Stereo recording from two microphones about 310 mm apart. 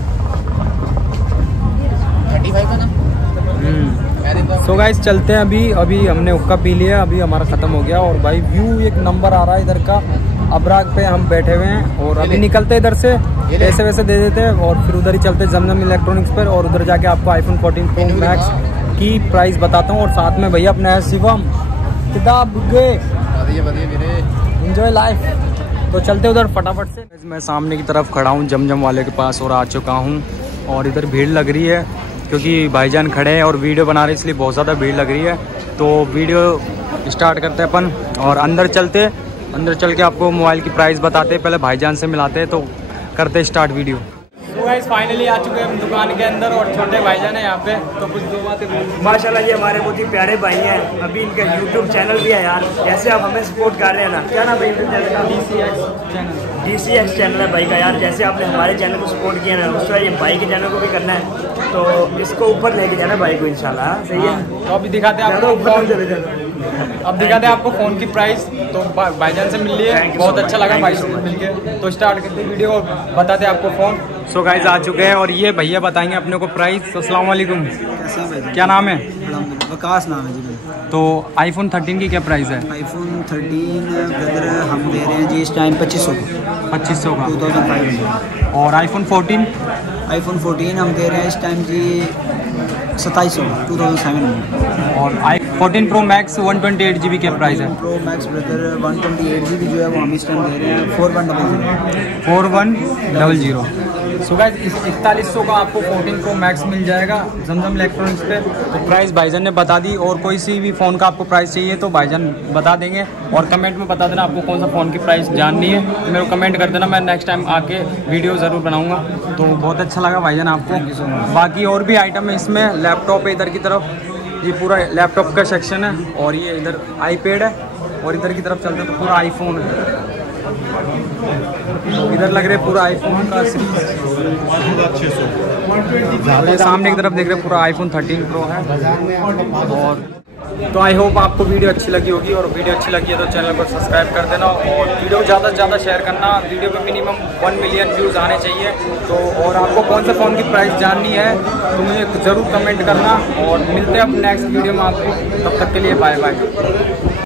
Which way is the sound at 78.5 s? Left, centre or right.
Centre.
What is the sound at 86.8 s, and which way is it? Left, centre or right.
A man's voice, centre.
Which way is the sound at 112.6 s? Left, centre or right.
Centre.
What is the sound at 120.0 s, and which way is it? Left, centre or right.
A man's voice, centre.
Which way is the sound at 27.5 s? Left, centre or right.
Centre.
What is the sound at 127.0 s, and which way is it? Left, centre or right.
A man's voice, centre.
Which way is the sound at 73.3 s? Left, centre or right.
Centre.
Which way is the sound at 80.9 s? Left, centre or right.
Centre.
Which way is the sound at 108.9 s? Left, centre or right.
Centre.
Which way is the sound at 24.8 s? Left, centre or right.
Centre.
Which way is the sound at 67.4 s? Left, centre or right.
Centre.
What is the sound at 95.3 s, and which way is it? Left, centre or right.
Speech, centre.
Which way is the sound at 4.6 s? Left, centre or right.
Centre.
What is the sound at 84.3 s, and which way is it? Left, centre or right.
A man's voice, centre.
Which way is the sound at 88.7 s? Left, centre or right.
Centre.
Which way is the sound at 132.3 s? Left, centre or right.
Centre.